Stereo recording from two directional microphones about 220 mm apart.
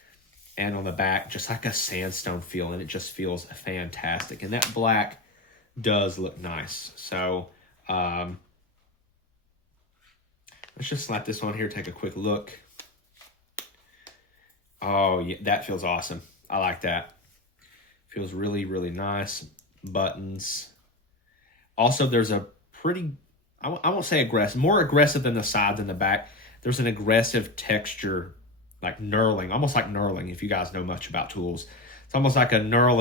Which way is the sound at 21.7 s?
40° left (ahead or behind).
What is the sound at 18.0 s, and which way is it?
Speech, 40° left (ahead or behind).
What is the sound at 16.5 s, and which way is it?
Speech, 40° left (ahead or behind).